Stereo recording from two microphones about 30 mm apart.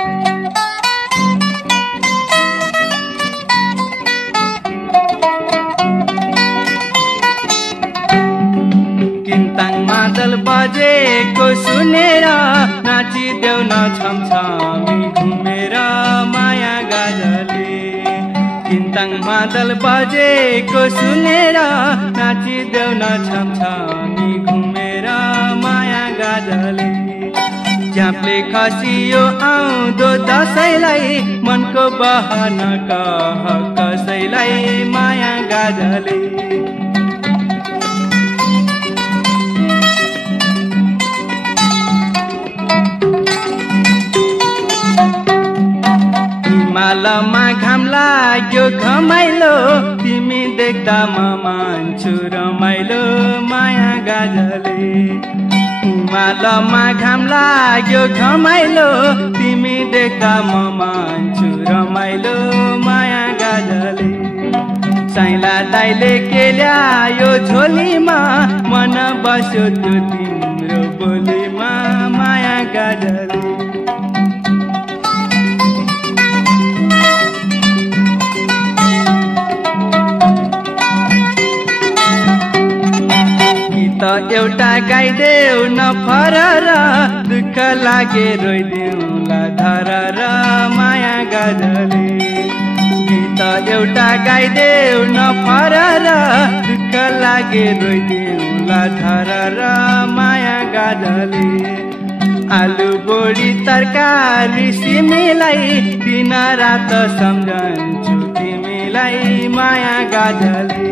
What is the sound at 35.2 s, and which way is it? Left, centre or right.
Music, left.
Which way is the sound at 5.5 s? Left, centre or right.
Left.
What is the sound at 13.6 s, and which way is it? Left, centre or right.
Music, left.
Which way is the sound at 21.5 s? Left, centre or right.
Left.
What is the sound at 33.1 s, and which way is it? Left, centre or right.
Music, left.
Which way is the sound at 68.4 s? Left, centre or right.
Left.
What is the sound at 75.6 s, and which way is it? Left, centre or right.
Music, left.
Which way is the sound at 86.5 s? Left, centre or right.
Left.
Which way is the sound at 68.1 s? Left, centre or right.
Left.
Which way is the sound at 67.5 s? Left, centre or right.
Left.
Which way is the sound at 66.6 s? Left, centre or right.
Left.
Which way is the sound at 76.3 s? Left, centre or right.
Left.